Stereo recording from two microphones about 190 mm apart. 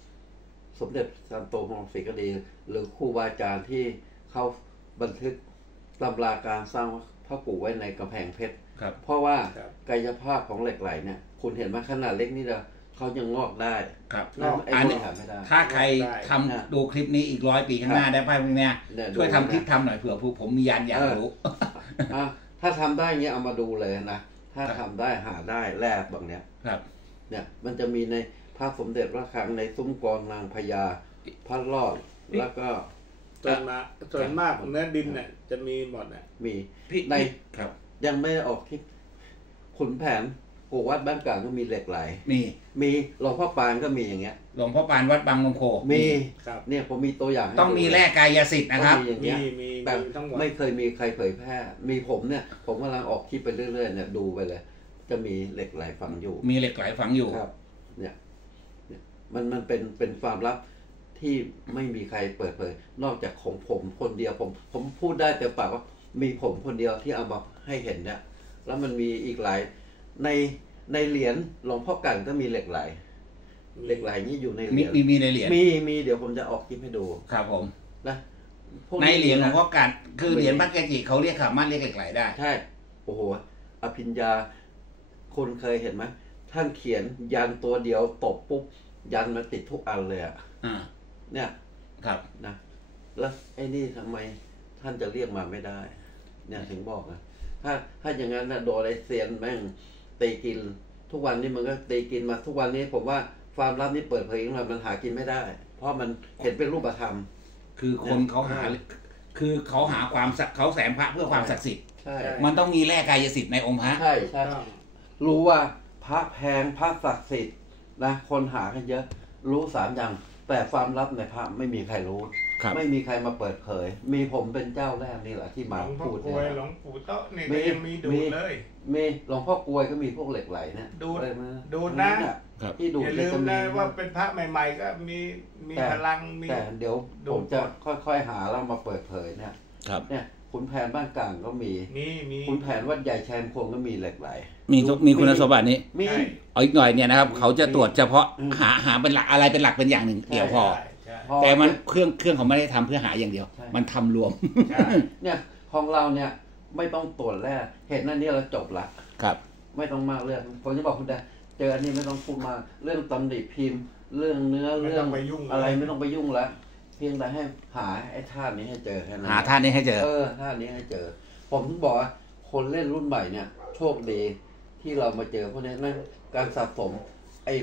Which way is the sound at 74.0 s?
10° left (ahead or behind).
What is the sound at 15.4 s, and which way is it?
A man's voice, 60° left (ahead or behind).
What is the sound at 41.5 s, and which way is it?
Speech, 15° left (ahead or behind).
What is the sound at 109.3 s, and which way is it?
Speech, 55° left (ahead or behind).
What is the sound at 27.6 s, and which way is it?
Speech, 10° left (ahead or behind).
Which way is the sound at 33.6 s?
15° right (ahead or behind).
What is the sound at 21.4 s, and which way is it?
Cough, 60° left (ahead or behind).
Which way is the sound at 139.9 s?
30° right (ahead or behind).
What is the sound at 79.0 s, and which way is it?
Speech, 60° left (ahead or behind).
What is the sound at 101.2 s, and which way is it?
Speech, 5° left (ahead or behind).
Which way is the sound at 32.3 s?
10° left (ahead or behind).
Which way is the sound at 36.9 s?
50° left (ahead or behind).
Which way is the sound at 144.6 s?
30° right (ahead or behind).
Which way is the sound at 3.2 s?
10° left (ahead or behind).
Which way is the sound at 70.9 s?
10° left (ahead or behind).